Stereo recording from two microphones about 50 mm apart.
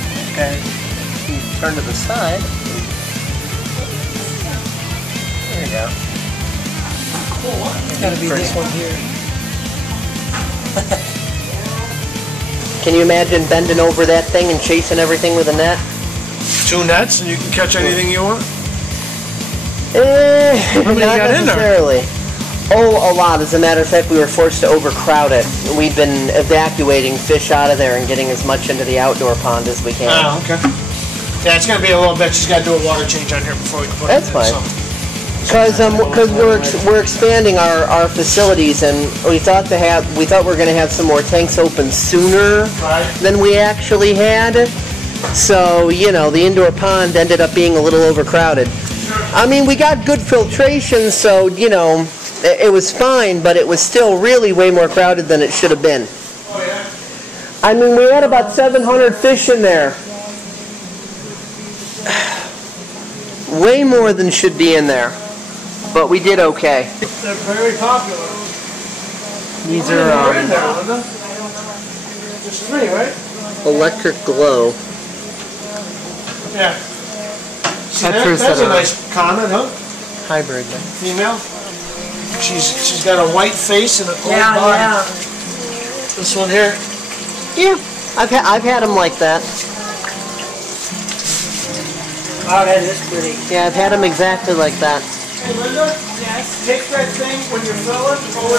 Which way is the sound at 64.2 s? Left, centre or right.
Centre.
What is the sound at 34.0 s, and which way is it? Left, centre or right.
Speech, centre.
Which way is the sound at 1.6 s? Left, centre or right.
Centre.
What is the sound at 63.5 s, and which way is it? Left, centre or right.
Speech, centre.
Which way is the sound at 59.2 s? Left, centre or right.
Left.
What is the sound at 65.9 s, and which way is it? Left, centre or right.
Speech, centre.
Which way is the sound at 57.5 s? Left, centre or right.
Left.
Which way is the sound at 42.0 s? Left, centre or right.
Centre.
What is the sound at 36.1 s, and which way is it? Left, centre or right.
Speech, left.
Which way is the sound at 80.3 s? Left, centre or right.
Centre.